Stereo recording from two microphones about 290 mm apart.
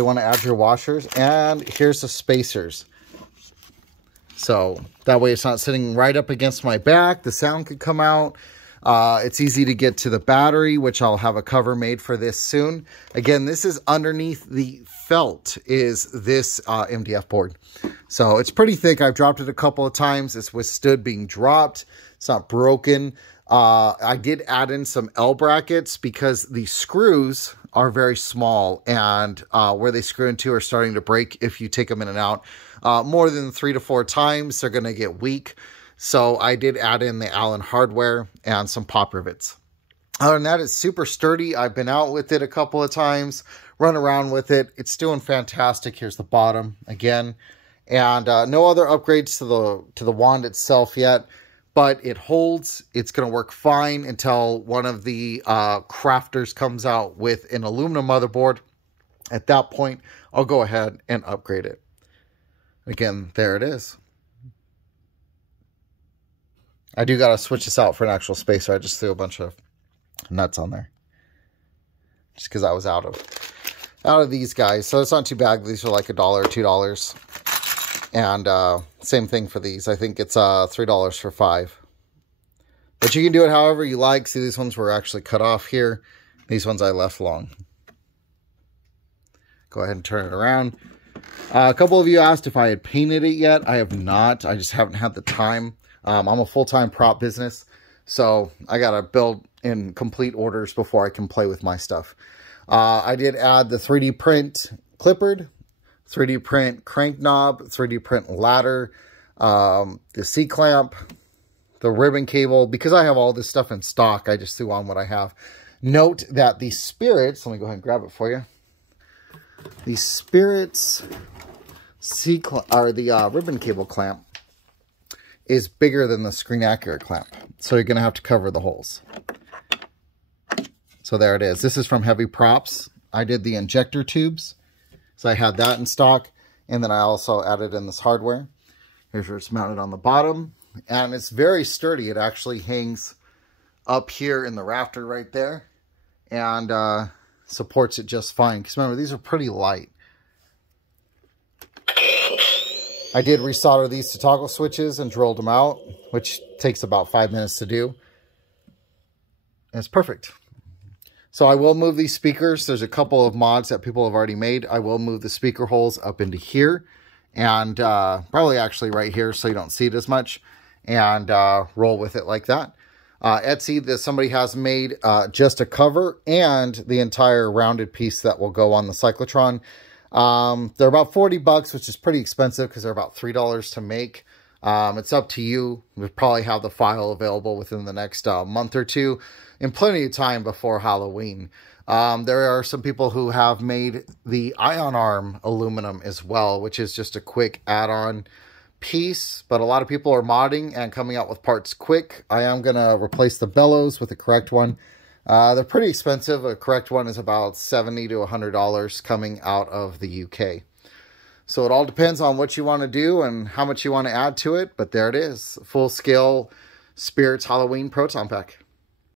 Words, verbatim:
You want to add your washers, and here's the spacers. So that way it's not sitting right up against my back. The sound could come out. Uh, it's easy to get to the battery, which I'll have a cover made for this soon. Again, this is underneath the felt is this uh, M D F board. So it's pretty thick. I've dropped it a couple of times. It's withstood being dropped. It's not broken. Uh, I did add in some L brackets because the screws are very small, and uh, where they screw into are starting to break if you take them in and out. Uh, more than three to four times, they're going to get weak. So I did add in the Allen hardware and some pop rivets. Other than that, it's super sturdy. I've been out with it a couple of times, run around with it. It's doing fantastic. Here's the bottom again. And uh, no other upgrades to the, to the wand itself yet, but it holds. It's going to work fine until one of the uh, crafters comes out with an aluminum motherboard. At that point, I'll go ahead and upgrade it. Again, there it is. I do got to switch this out for an actual spacer. I just threw a bunch of nuts on there. Just because I was out of out of these guys. So it's not too bad. These are like a dollar or two dollars. And uh, same thing for these. I think it's uh, three dollars for five. But you can do it however you like. See, these ones were actually cut off here. These ones I left long. Go ahead and turn it around. Uh, a couple of you asked if I had painted it yet. I have not. I just haven't had the time. Um, I'm a full-time prop business, so I got to build in complete orders before I can play with my stuff. Uh, I did add the three D print clipboard, three D print crank knob, three D print ladder, um, the C-clamp, the ribbon cable. Because I have all this stuff in stock, I just threw on what I have. Note that the spirits, let me go ahead and grab it for you. The spirits C or the uh, ribbon cable clamp is bigger than the screen accurate clamp. So you're going to have to cover the holes. So there it is. This is from Heavy Props. I did the injector tubes. So I had that in stock. And then I also added in this hardware. Here's where it's mounted on the bottom. And it's very sturdy. It actually hangs up here in the rafter right there. And uh, supports it just fine. Because remember, these are pretty light. I did resolder these to toggle switches and drilled them out, which takes about five minutes to do. And it's perfect. So I will move these speakers. There's a couple of mods that people have already made. I will move the speaker holes up into here and uh, probably actually right here so you don't see it as much, and uh, roll with it like that. Uh, Etsy, that somebody has made uh, just a cover and the entire rounded piece that will go on the cyclotron. Um, they're about forty bucks, which is pretty expensive because they're about three dollars to make. Um, it's up to you. We'll probably have the file available within the next uh, month or two, and plenty of time before Halloween. Um, there are some people who have made the Ion Arm aluminum as well, which is just a quick add-on piece, but a lot of people are modding and coming out with parts quick. I am going to replace the bellows with the correct one. Uh, they're pretty expensive. A correct one is about seventy to a hundred dollars coming out of the U K. So it all depends on what you want to do and how much you want to add to it. But there it is. Full scale Spirits Halloween Proton Pack.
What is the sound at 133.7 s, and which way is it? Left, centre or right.
Speech, left.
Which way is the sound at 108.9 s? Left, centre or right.
Centre.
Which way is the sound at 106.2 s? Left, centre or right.
Left.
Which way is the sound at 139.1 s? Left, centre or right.
Centre.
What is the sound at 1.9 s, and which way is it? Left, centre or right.
Speech, centre.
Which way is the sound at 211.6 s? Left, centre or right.
Centre.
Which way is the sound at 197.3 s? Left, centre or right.
Centre.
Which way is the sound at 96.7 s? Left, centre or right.
Centre.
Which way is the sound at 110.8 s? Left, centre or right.
Left.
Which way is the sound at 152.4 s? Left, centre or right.
Left.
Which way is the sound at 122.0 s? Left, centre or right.
Centre.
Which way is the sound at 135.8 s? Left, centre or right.
Left.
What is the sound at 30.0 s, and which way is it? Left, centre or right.
Speech, centre.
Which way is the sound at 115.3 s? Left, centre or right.
Left.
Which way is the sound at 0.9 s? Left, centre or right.
Right.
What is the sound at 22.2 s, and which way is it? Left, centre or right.
Speech, centre.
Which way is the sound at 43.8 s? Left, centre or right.
Centre.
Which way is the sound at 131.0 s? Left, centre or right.
Left.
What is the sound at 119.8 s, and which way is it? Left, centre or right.
Speech, centre.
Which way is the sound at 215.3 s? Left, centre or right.
Centre.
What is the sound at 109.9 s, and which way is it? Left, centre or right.
Speech, centre.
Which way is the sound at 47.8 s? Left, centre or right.
Centre.